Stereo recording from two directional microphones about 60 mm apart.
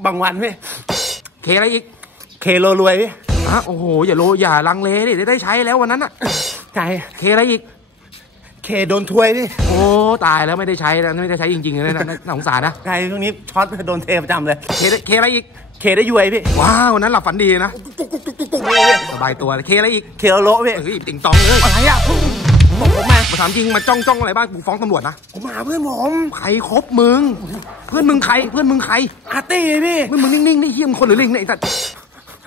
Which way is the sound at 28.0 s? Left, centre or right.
Centre.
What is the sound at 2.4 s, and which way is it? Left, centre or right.
Speech, right.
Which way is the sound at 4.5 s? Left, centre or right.
Left.